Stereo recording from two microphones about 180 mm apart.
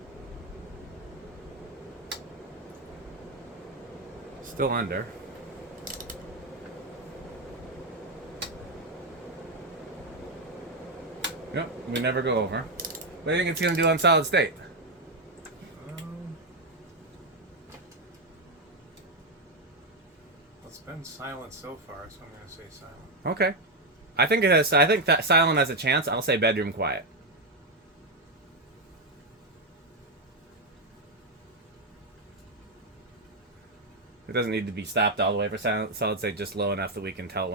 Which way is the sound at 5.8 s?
50° right (ahead or behind).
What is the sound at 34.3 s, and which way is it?
Speech, 65° right (ahead or behind).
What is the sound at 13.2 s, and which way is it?
Speech, 75° right (ahead or behind).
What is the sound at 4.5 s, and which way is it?
Speech, 55° right (ahead or behind).